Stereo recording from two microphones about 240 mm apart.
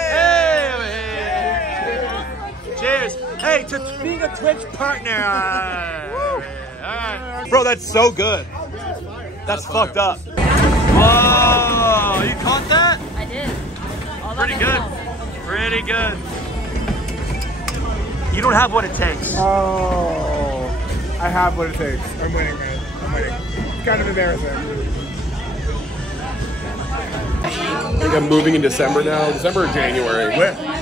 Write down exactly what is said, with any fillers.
Hey. Cheers. Hey, to being a Twitch partner. All right. Bro, that's so good. That's, that's fucked up. Whoa, you caught that? I did. All Pretty good. Pretty good. You don't have what it takes. Oh, I have what it takes. I'm winning, man. I'm winning. It's kind of embarrassing. I think I'm moving in December now. December or January. When?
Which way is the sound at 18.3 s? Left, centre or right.
Centre.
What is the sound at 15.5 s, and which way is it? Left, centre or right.
Speech, centre.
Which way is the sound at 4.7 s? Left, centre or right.
Centre.